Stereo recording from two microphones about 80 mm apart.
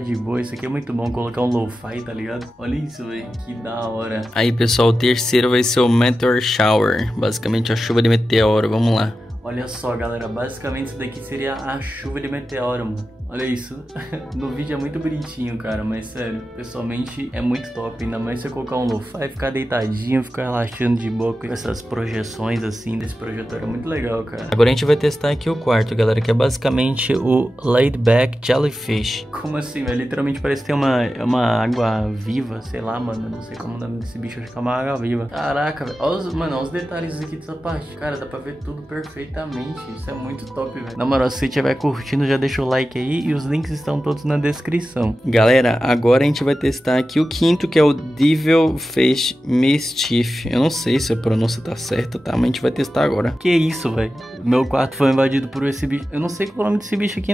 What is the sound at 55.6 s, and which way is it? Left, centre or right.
Speech, centre.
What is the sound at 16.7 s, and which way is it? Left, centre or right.
Speech, centre.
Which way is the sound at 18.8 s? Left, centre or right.
Right.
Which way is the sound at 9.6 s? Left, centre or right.
Centre.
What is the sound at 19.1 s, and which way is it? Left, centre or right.
Speech, right.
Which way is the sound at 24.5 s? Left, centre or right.
Centre.